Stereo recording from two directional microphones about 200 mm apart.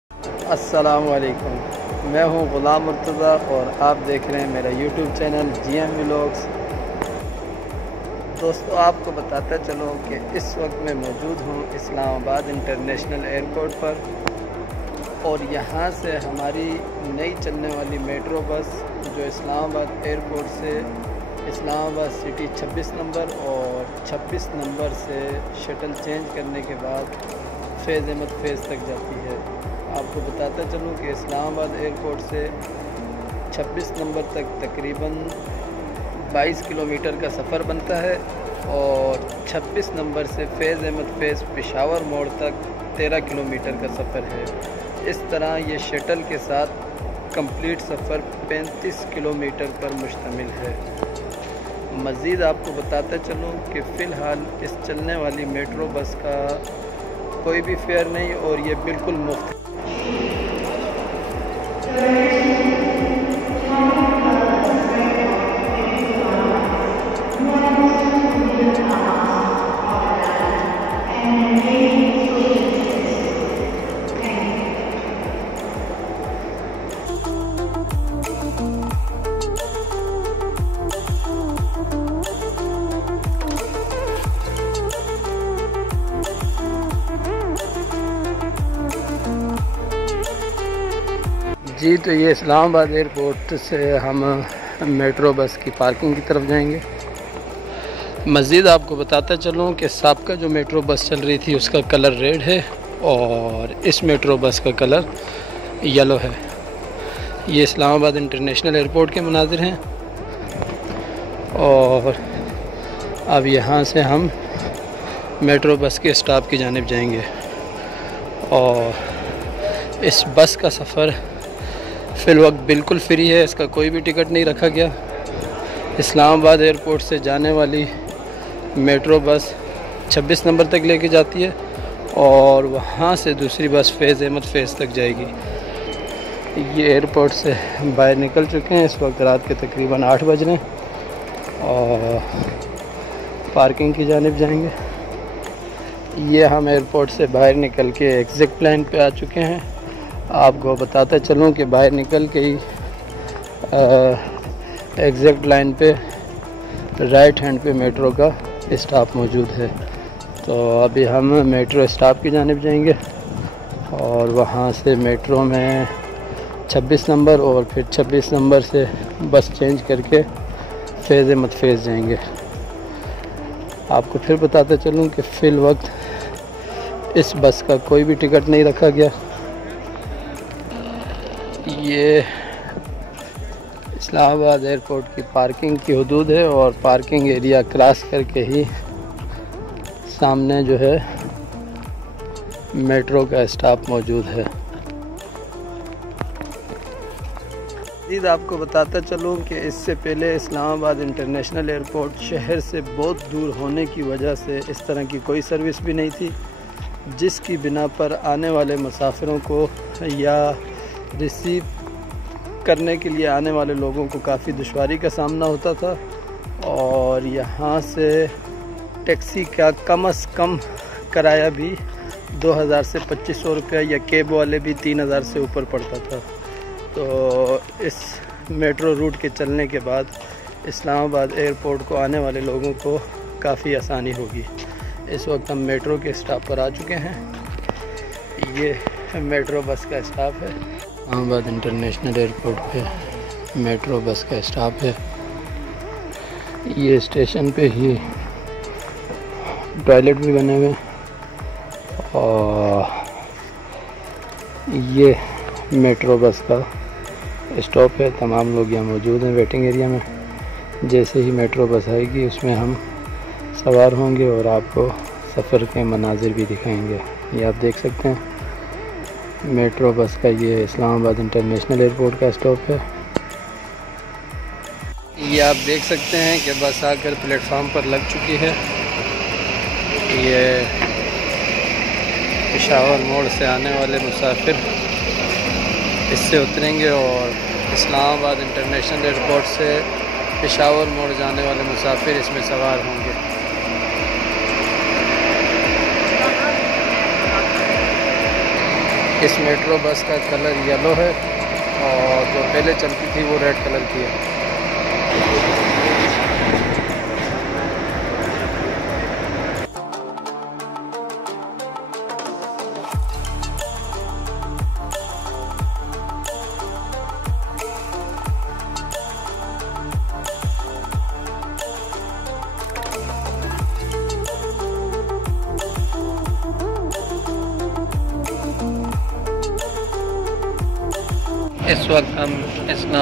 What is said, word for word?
अस्सलाम वालेकुम, मैं हूं गुलाम मुर्तज़ा और आप देख रहे हैं मेरा YouTube channel G M vlogs. दोस्तों, आपको बताता चलो कि इस वक्त मैं मौजूद हूं इस्लामाबाद इंटरनेशनल एयरपोर्ट पर और यहां से हमारी नई चलने वाली मेट्रो बस जो इस्लामाबाद एयरपोर्ट से इस्लामाबाद सिटी छब्बीस नंबर और छब्बीस नंबर से शटल चेंज करने के बाद फैज़ अहमद फेज़ तक जाती है। आपको बताता चलूँ कि इस्लामाबाद एयरपोर्ट से छब्बीस नंबर तक तकरीबन बाईस किलोमीटर का सफ़र बनता है और छब्बीस नंबर से फैज़ अहमद फेज़ पेशावर मोड़ तक तेरह किलोमीटर का सफ़र है। इस तरह ये शटल के साथ कंप्लीट सफ़र पैंतीस किलोमीटर पर मुश्तमिल है। मज़ीद आपको बताता चलूँ कि फ़िलहाल इस चलने वाली मेट्रो बस का कोई भी फेयर नहीं और ये बिल्कुल मुफ्त। जी, तो ये इस्लामाबाद एयरपोर्ट से हम मेट्रो बस की पार्किंग की तरफ जाएंगे। मज़ीद आपको बताता चलूँ कि साबका जो मेट्रो बस चल रही थी उसका कलर रेड है और इस मेट्रो बस का कलर येलो है। ये इस्लामाबाद इंटरनेशनल एयरपोर्ट के मनाज़िर हैं और अब यहाँ से हम मेट्रो बस के स्टॉप की जानिब जाएंगे और इस बस का सफ़र फ़िलवक्त बिल्कुल फ्री है, इसका कोई भी टिकट नहीं रखा गया। इस्लामाबाद एयरपोर्ट से जाने वाली मेट्रो बस छब्बीस नंबर तक लेके जाती है और वहाँ से दूसरी बस फैज़ अहमद फेज़ तक जाएगी। ये एयरपोर्ट से बाहर निकल चुके हैं, इस वक्त रात के तकरीबन आठ बज रहे हैं और पार्किंग की जानिब जाएंगे। ये हम एयरपोर्ट से बाहर निकल के एग्ज़िट प्लान पे आ चुके हैं। आपको बताता चलूँ कि बाहर निकल के ही एग्जैक्ट लाइन पे राइट हैंड पे मेट्रो का स्टॉप मौजूद है। तो अभी हम मेट्रो स्टॉप की जानिब जाएंगे और वहाँ से मेट्रो में छब्बीस नंबर और फिर छब्बीस नंबर से बस चेंज करके फैज़ अहमद फेज़ जाएंगे। आपको फिर बताता चलूँ कि फ़िल वक्त इस बस का कोई भी टिकट नहीं रखा गया। ये इस्लामाबाद एयरपोर्ट की पार्किंग की हदूद है और पार्किंग एरिया क्रॉस करके ही सामने जो है मेट्रो का स्टॉप मौजूद है। मज़ीद आपको बताता चलूँ कि इससे पहले इस्लामाबाद इंटरनेशनल एयरपोर्ट शहर से बहुत दूर होने की वजह से इस तरह की कोई सर्विस भी नहीं थी, जिसकी बिना पर आने वाले मुसाफिरों को या रिसीव करने के लिए आने वाले लोगों को काफ़ी दुश्वारी का सामना होता था। और यहाँ से टैक्सी का कम अज़ कम किराया भी दो हज़ार से पच्चीस सौ रुपये या कैब वाले भी तीन हज़ार से ऊपर पड़ता था। तो इस मेट्रो रूट के चलने के बाद इस्लामाबाद एयरपोर्ट को आने वाले लोगों को काफ़ी आसानी होगी। इस वक्त हम मेट्रो के स्टॉप पर आ चुके हैं। ये मेट्रो बस का स्टॉप है। इस्लामाबाद इंटरनेशनल एयरपोर्ट पे मेट्रो बस का स्टॉप है। ये स्टेशन पे ही टॉयलेट भी बने हुए और ये मेट्रो बस का स्टॉप है। तमाम लोग यहाँ मौजूद हैं वेटिंग एरिया में। जैसे ही मेट्रो बस आएगी उसमें हम सवार होंगे और आपको सफ़र के मनाजिर भी दिखाएंगे। ये आप देख सकते हैं मेट्रो बस का ये इस्लामाबाद इंटरनेशनल एयरपोर्ट का स्टॉप है। ये आप देख सकते हैं कि बस आकर प्लेटफार्म पर लग चुकी है। ये पेशावर मोड़ से आने वाले मुसाफिर इससे उतरेंगे और इस्लामाबाद इंटरनेशनल एयरपोर्ट से पेशावर मोड़ जाने वाले मुसाफिर इसमें सवार होंगे। इस मेट्रो बस का कलर येलो है और जो पहले चलती थी वो रेड कलर की है। इस वक्त हम इस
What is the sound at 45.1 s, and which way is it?
Speech, 10° left (ahead or behind).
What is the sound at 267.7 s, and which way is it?
Speech, 15° left (ahead or behind).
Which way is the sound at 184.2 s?
30° left (ahead or behind).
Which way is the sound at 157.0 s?
20° left (ahead or behind).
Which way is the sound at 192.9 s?
60° left (ahead or behind).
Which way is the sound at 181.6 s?
Centre (ahead or behind).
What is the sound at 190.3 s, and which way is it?
Speech, 20° left (ahead or behind).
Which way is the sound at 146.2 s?
15° left (ahead or behind).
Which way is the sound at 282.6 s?
10° left (ahead or behind).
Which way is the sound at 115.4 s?
5° left (ahead or behind).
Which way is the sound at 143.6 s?
15° left (ahead or behind).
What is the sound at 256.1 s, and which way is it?
Speech, 15° left (ahead or behind).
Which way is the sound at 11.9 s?
10° left (ahead or behind).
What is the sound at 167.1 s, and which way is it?
Speech, 20° left (ahead or behind).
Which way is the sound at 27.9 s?
10° left (ahead or behind).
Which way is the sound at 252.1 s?
5° left (ahead or behind).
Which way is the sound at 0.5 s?
15° left (ahead or behind).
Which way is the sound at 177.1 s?
25° left (ahead or behind).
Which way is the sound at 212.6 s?
10° left (ahead or behind).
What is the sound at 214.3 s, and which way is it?
Speech, 10° left (ahead or behind).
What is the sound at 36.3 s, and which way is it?
Speech, 10° left (ahead or behind).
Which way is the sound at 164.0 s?
15° left (ahead or behind).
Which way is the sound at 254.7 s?
10° left (ahead or behind).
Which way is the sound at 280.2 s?
5° left (ahead or behind).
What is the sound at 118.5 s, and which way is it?
Speech, 10° left (ahead or behind).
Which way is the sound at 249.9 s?
5° left (ahead or behind).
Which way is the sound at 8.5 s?
10° left (ahead or behind).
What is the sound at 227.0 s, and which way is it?
Speech, 10° left (ahead or behind).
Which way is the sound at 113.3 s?
15° left (ahead or behind).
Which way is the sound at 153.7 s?
20° left (ahead or behind).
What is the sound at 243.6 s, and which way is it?
Speech, 10° right (ahead or behind).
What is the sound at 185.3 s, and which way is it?
Speech, 15° left (ahead or behind).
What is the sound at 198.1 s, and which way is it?
Speech, 10° left (ahead or behind).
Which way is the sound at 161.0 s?
15° left (ahead or behind).